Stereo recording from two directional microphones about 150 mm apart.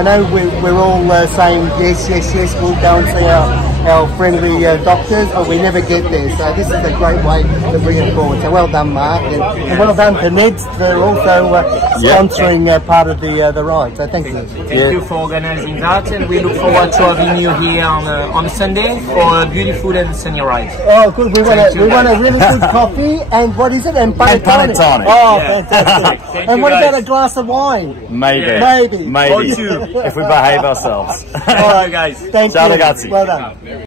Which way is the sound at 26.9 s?
40° right (ahead or behind).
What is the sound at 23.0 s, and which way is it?
Speech, 35° right (ahead or behind).